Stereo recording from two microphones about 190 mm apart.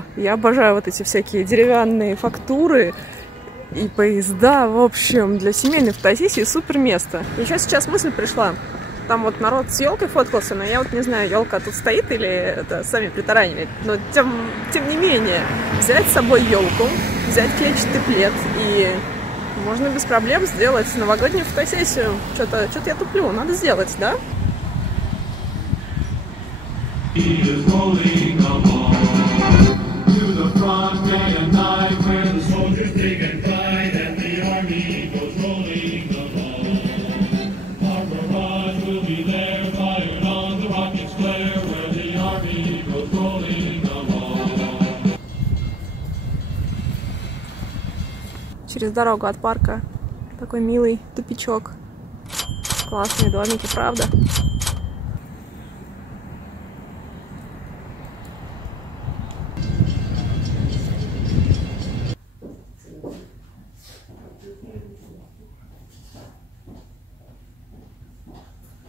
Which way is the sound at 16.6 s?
45° right (ahead or behind).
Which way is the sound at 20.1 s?
15° right (ahead or behind).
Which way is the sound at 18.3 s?
35° right (ahead or behind).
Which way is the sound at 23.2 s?
15° right (ahead or behind).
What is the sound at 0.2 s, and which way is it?
Speech, 15° right (ahead or behind).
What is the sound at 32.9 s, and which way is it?
Music, 60° right (ahead or behind).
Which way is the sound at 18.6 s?
15° right (ahead or behind).